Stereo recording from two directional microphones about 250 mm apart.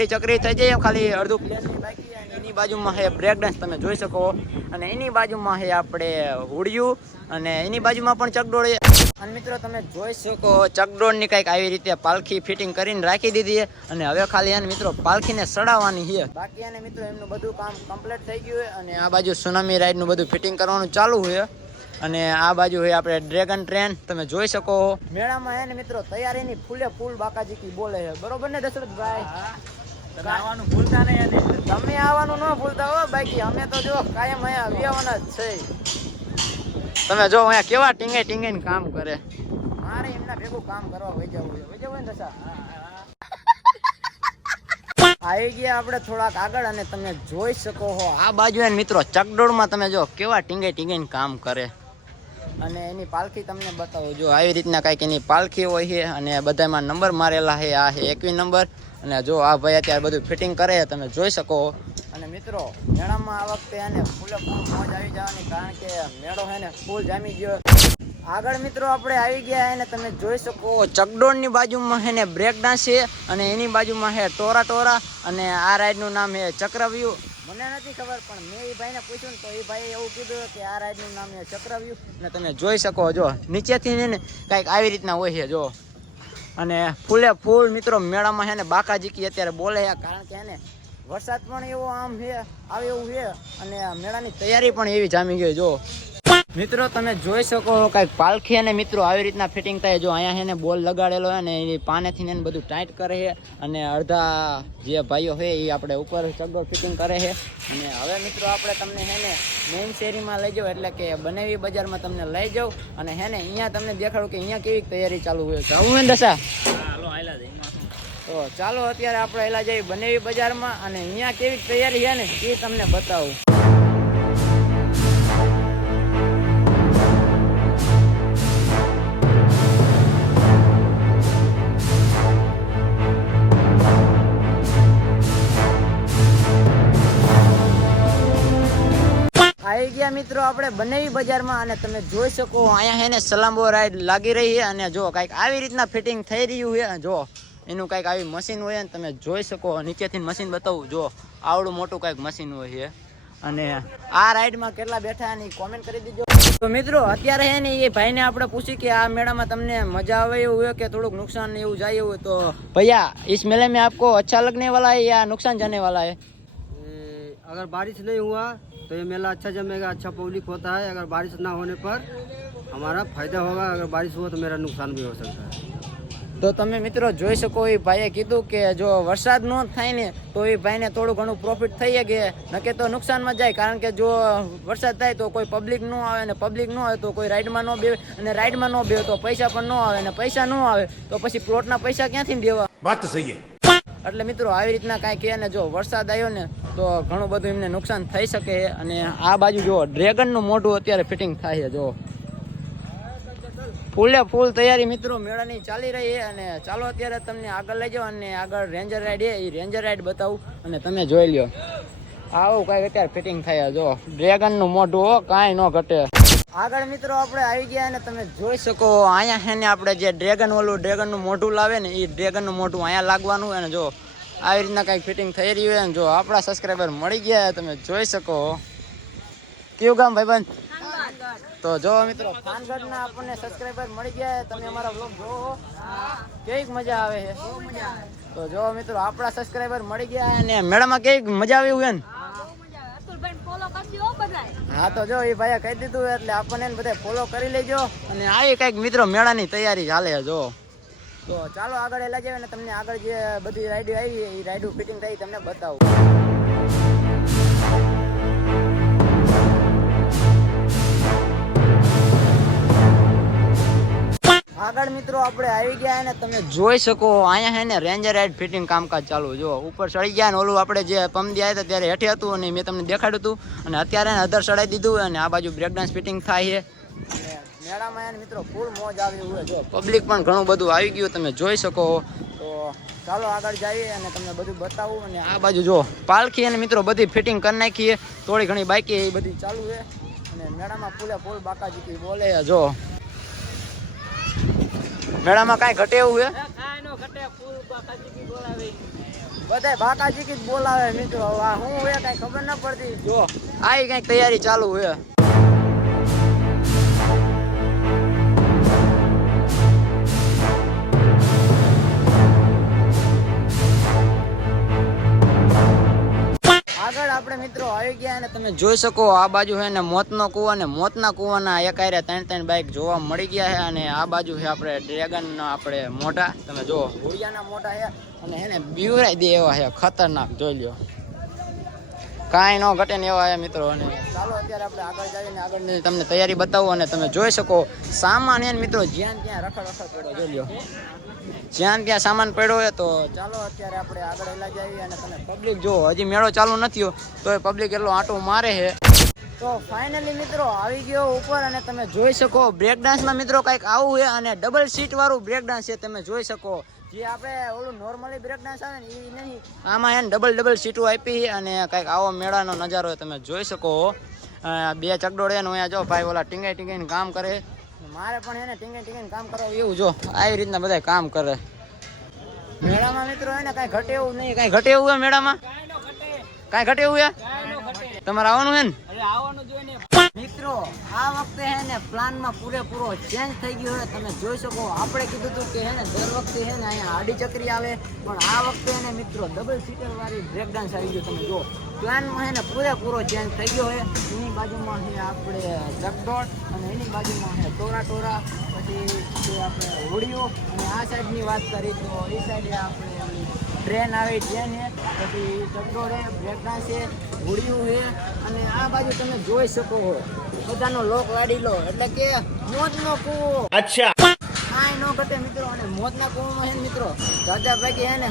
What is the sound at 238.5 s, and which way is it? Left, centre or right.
Speech, centre.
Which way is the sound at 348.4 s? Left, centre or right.
Centre.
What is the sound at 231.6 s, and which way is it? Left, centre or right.
Speech, centre.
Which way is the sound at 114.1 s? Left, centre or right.
Centre.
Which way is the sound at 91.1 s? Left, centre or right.
Centre.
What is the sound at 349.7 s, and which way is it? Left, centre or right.
Speech, centre.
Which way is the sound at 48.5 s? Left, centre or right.
Centre.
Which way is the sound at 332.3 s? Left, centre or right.
Centre.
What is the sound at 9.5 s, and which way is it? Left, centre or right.
Speech, centre.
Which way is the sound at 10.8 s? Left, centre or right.
Centre.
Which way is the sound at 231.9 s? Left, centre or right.
Right.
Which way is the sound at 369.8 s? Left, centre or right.
Centre.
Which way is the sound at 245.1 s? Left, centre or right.
Centre.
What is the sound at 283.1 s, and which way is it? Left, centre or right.
Speech, centre.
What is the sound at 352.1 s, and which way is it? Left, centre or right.
Speech, right.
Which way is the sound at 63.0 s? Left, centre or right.
Centre.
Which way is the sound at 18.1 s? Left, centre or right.
Centre.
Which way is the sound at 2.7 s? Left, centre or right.
Centre.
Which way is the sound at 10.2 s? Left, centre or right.
Right.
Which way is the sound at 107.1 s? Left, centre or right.
Centre.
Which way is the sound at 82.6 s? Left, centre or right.
Centre.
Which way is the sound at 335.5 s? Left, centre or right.
Right.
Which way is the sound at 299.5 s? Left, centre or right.
Centre.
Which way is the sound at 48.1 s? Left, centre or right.
Right.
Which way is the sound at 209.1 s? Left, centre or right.
Centre.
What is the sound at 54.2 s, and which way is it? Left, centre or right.
Speech, right.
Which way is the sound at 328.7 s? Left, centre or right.
Centre.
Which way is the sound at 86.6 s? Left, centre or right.
Centre.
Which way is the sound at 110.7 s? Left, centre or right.
Centre.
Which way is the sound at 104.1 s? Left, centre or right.
Centre.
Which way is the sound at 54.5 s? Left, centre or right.
Centre.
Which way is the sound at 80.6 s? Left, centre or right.
Centre.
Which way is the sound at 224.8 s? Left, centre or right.
Centre.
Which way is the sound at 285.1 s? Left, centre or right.
Right.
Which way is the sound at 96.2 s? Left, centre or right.
Centre.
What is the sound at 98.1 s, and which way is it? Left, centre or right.
Speech, centre.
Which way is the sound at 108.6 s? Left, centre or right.
Centre.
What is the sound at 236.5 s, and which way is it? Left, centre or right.
Speech, centre.